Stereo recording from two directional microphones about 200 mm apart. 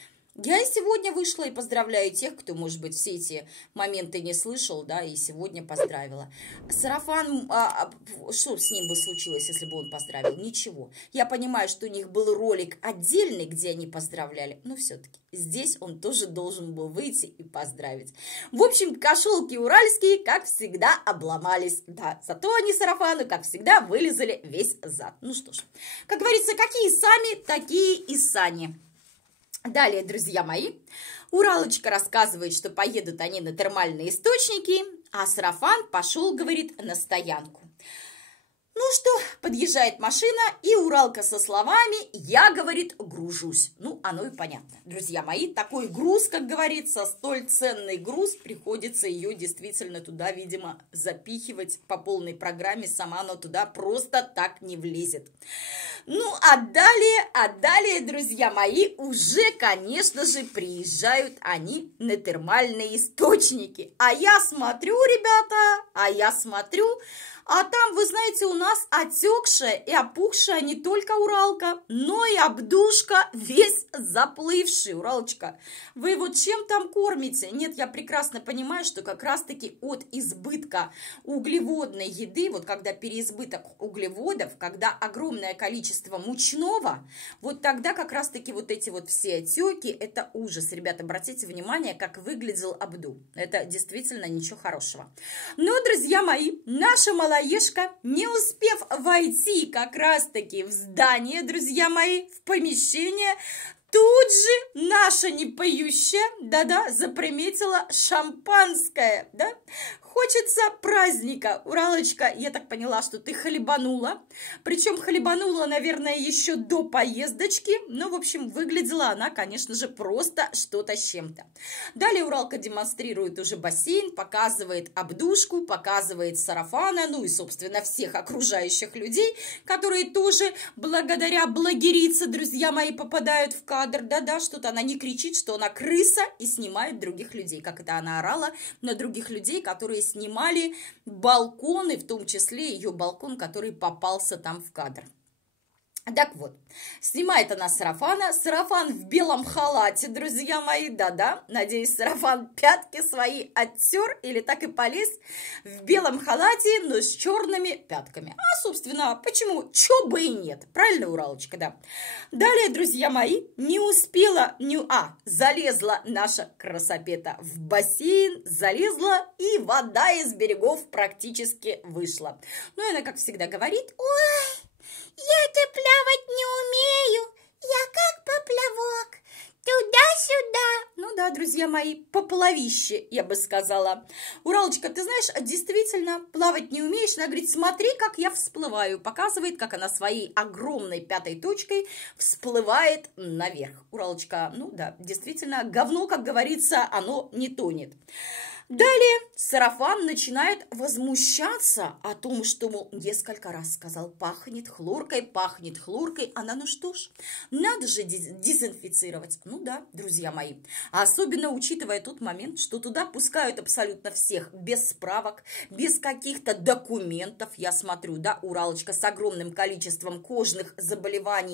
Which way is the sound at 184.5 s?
15° left (ahead or behind).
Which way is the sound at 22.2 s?
10° left (ahead or behind).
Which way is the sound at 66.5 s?
15° left (ahead or behind).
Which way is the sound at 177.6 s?
15° left (ahead or behind).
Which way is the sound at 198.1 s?
15° left (ahead or behind).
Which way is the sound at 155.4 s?
15° left (ahead or behind).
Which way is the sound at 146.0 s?
20° left (ahead or behind).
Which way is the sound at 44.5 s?
20° left (ahead or behind).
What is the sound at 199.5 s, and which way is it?
A woman's voice, 10° left (ahead or behind).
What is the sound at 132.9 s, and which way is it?
Speech, 15° left (ahead or behind).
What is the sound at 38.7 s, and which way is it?
A woman's voice, 15° left (ahead or behind).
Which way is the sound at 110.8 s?
15° left (ahead or behind).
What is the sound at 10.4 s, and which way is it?
Speech, 20° left (ahead or behind).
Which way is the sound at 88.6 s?
10° left (ahead or behind).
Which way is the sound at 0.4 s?
20° left (ahead or behind).